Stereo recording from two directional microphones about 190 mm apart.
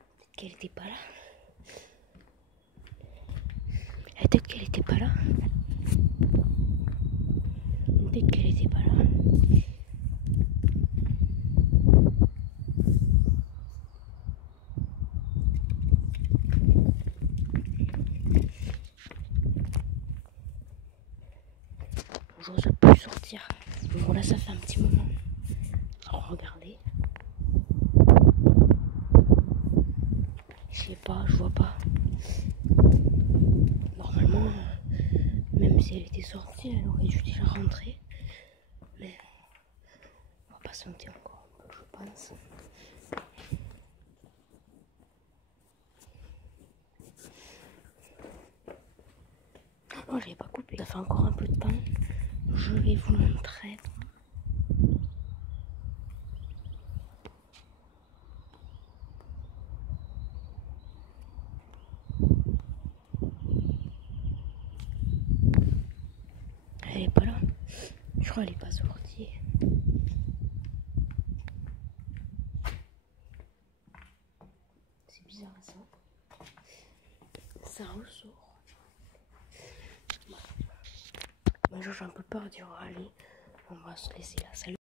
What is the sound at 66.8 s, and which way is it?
Whispering, 45° right (ahead or behind).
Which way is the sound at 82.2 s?
5° right (ahead or behind).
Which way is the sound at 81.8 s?
5° left (ahead or behind).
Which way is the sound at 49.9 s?
5° left (ahead or behind).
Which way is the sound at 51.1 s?
10° right (ahead or behind).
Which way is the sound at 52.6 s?
35° right (ahead or behind).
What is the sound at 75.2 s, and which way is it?
Whispering, 20° right (ahead or behind).